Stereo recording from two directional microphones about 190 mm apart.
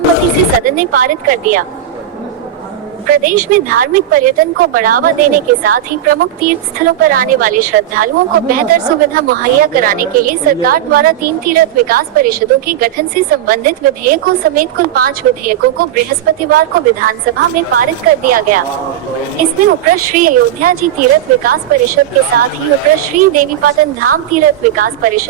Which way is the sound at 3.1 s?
45° right (ahead or behind).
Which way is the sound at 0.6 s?
45° right (ahead or behind).